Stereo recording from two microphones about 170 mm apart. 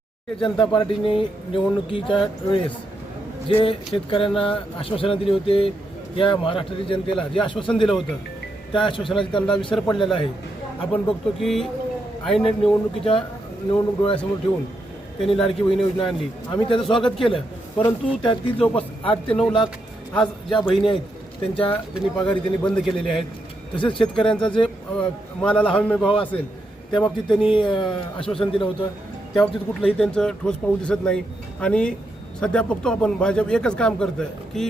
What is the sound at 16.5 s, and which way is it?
Speech, 30° left (ahead or behind).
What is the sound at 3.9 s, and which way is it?
Speech, 30° left (ahead or behind).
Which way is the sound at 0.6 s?
30° left (ahead or behind).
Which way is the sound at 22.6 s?
5° left (ahead or behind).